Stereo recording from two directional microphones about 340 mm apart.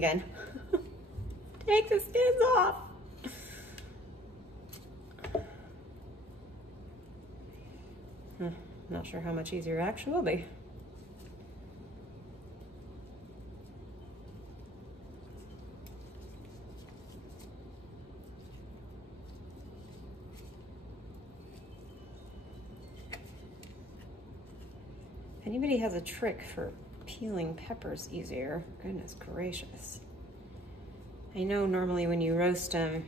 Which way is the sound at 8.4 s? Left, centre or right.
Centre.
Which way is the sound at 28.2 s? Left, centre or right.
Centre.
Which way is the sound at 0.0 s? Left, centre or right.
Centre.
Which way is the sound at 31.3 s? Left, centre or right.
Centre.